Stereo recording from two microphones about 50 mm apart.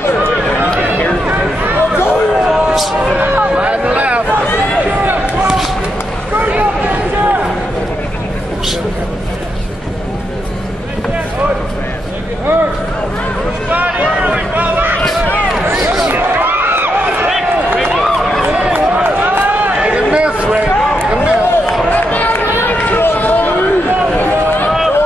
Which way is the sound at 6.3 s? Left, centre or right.
Right.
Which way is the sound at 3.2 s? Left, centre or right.
Right.